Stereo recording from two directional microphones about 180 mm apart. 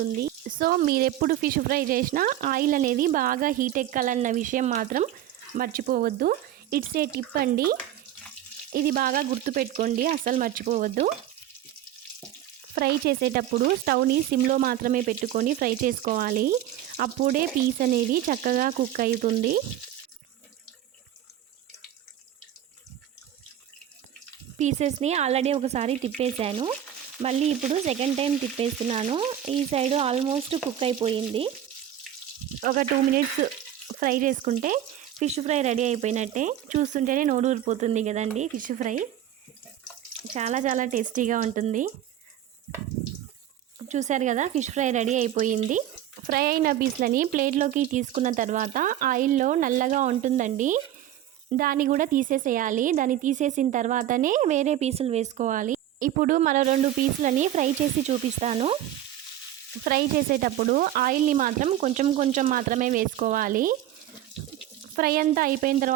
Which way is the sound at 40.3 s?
40° right (ahead or behind).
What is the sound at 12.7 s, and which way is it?
Speech, 60° right (ahead or behind).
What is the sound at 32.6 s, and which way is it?
Frying, 50° right (ahead or behind).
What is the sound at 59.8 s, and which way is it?
A woman's voice, 55° right (ahead or behind).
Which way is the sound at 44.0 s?
45° right (ahead or behind).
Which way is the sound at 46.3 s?
55° right (ahead or behind).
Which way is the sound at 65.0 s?
55° right (ahead or behind).